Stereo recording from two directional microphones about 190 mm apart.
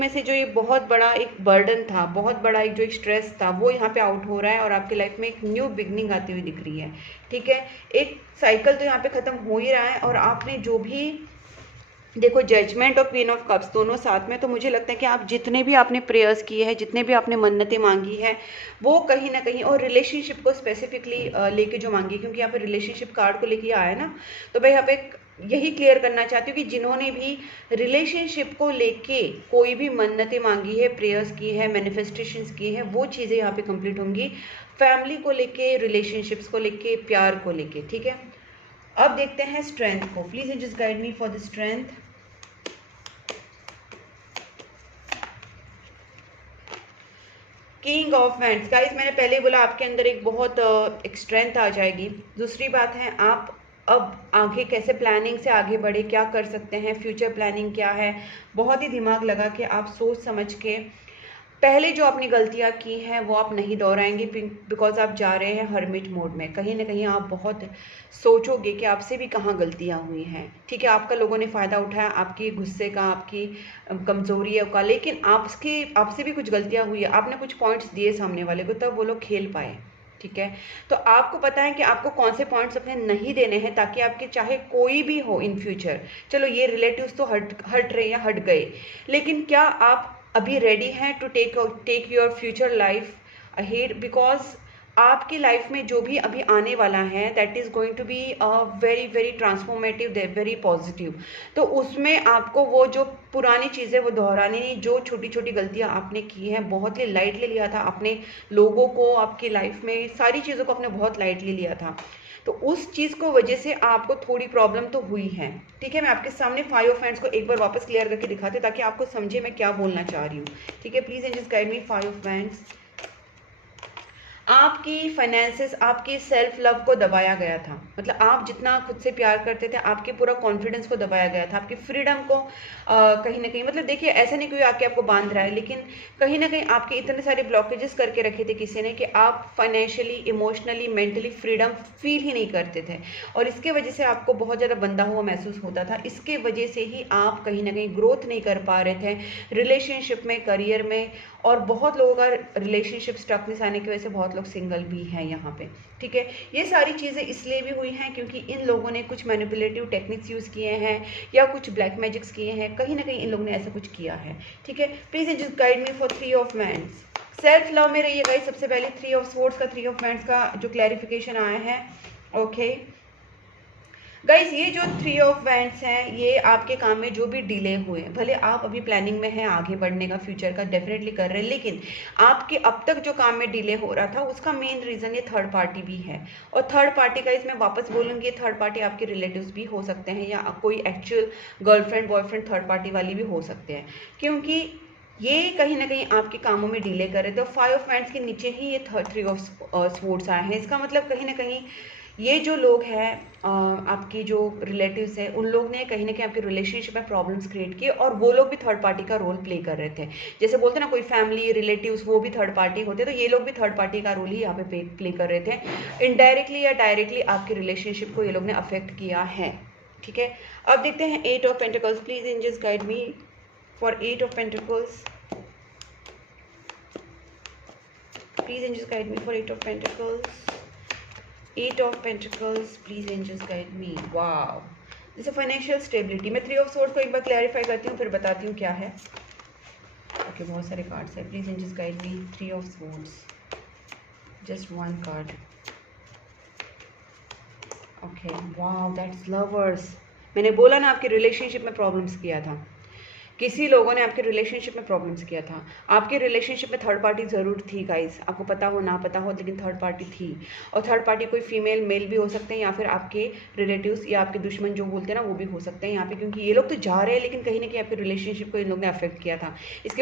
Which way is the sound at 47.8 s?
40° right (ahead or behind).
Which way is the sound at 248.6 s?
45° right (ahead or behind).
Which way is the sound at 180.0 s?
50° right (ahead or behind).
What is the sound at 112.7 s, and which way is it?
A woman's voice, 50° right (ahead or behind).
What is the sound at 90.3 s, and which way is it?
Speech, 45° right (ahead or behind).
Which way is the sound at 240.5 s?
45° right (ahead or behind).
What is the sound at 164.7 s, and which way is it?
A woman's voice, 40° right (ahead or behind).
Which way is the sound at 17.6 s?
35° right (ahead or behind).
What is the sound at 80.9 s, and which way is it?
A woman's voice, 45° right (ahead or behind).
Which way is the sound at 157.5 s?
45° right (ahead or behind).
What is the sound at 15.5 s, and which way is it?
A woman's voice, 15° right (ahead or behind).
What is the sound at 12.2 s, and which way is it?
Speech, 45° right (ahead or behind).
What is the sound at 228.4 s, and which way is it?
A woman's voice, 40° right (ahead or behind).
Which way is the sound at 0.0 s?
35° right (ahead or behind).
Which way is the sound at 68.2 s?
45° right (ahead or behind).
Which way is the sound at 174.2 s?
45° right (ahead or behind).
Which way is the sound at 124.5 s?
45° right (ahead or behind).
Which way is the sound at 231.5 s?
40° right (ahead or behind).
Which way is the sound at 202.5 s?
50° right (ahead or behind).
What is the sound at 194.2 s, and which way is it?
A woman's voice, 45° right (ahead or behind).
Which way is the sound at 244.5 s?
40° right (ahead or behind).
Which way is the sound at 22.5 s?
50° right (ahead or behind).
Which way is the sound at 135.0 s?
45° right (ahead or behind).